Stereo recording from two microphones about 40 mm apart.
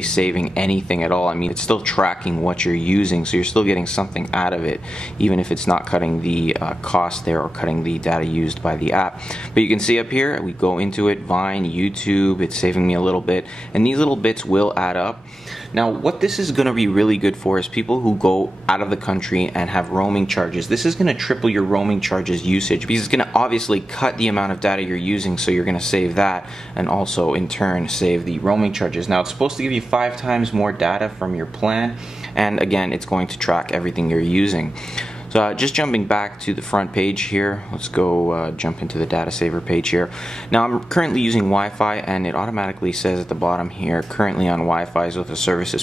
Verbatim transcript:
saving anything at all. I mean, it's still tracking what you're using, so you're still getting something out of it, even if it's not cutting the uh, cost there or cutting the data used by the app. But you can see up here, we go into it, Vine, YouTube, it's saving me a little bit, and these little bits will add up. Now, what this is going to be really good for is people who go out of the country and have roaming charges. This is going to triple your roaming charges usage, because it's going to obviously cut the amount of data you're using, so you're going to save that, and also in turn save the roaming charges. Now, it's supposed to give you five times more data from your plan, and again, it's going to track everything you're using. So uh, just jumping back to the front page here, let's go uh, jump into the data saver page here. Now, I'm currently using Wi-Fi, and it automatically says at the bottom here, currently on Wi-Fi with the services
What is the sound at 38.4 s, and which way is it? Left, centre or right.
Speech, left.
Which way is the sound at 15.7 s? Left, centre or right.
Centre.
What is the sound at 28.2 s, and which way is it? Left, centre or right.
Speech, centre.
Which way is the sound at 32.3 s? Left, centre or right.
Centre.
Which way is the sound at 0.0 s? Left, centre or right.
Left.